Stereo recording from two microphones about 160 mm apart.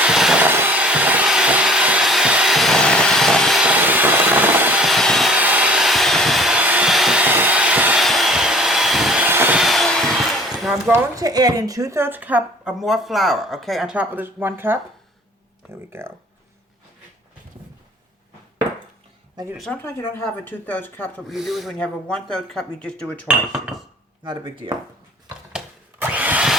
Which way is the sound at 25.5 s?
10° right (ahead or behind).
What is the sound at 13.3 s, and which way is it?
Speech, centre (ahead or behind).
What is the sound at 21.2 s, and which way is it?
Speech, centre (ahead or behind).